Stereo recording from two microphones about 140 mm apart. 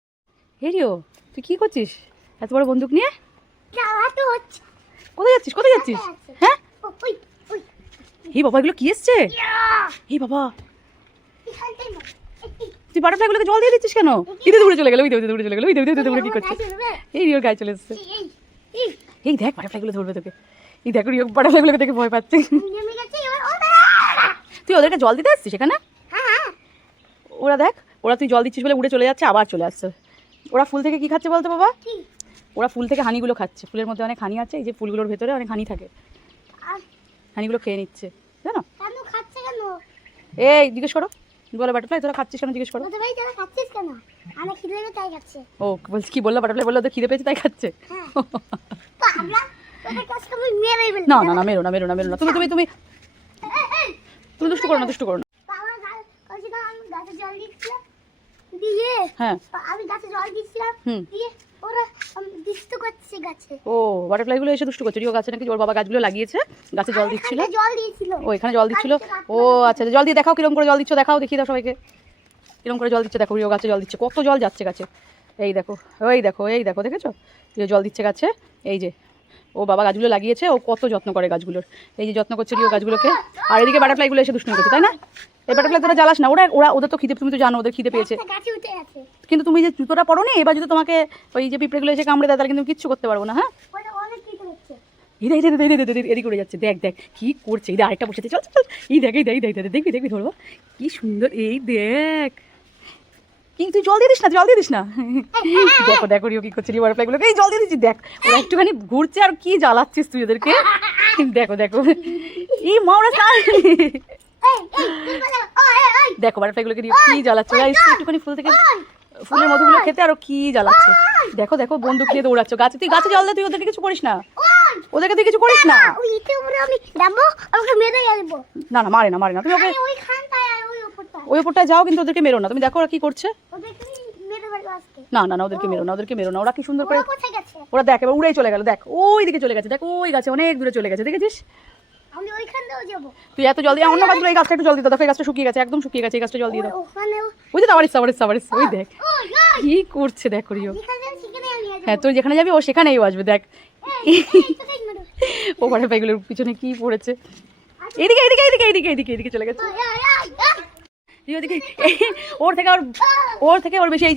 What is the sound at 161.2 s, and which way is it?
Speech, 5° left (ahead or behind).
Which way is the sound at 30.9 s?
20° left (ahead or behind).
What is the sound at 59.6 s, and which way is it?
A child's voice, 20° left (ahead or behind).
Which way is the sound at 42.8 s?
35° left (ahead or behind).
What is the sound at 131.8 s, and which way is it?
Speech, 15° left (ahead or behind).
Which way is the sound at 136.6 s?
20° right (ahead or behind).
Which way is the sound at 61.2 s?
30° left (ahead or behind).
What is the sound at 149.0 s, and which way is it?
A child's voice, 40° left (ahead or behind).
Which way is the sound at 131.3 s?
35° left (ahead or behind).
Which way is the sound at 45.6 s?
Centre (ahead or behind).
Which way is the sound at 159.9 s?
25° left (ahead or behind).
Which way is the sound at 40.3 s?
5° left (ahead or behind).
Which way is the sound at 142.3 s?
10° left (ahead or behind).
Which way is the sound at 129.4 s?
15° right (ahead or behind).